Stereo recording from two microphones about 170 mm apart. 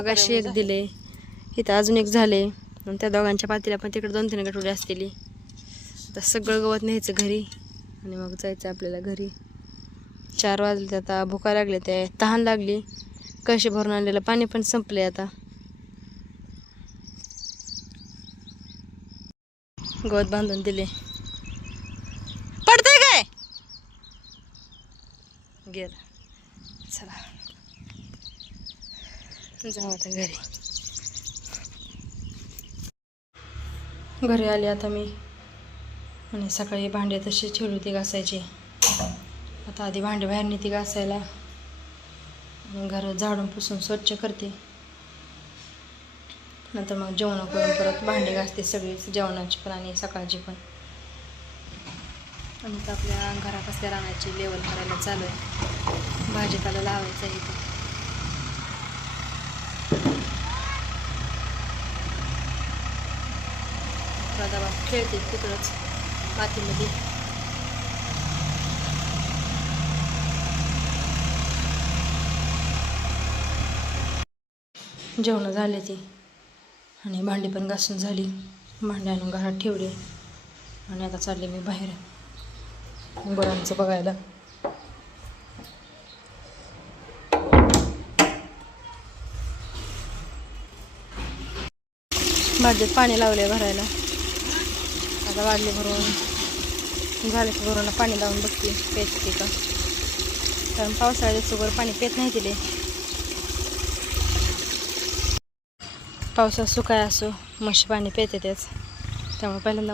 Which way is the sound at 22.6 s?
5° right (ahead or behind).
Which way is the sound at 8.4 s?
15° right (ahead or behind).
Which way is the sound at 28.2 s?
5° right (ahead or behind).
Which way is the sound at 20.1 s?
5° right (ahead or behind).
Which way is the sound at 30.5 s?
90° right.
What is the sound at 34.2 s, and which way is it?
A woman's voice, 10° right (ahead or behind).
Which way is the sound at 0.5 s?
30° right (ahead or behind).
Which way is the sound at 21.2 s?
60° left (ahead or behind).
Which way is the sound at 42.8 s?
Centre (ahead or behind).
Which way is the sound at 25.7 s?
15° left (ahead or behind).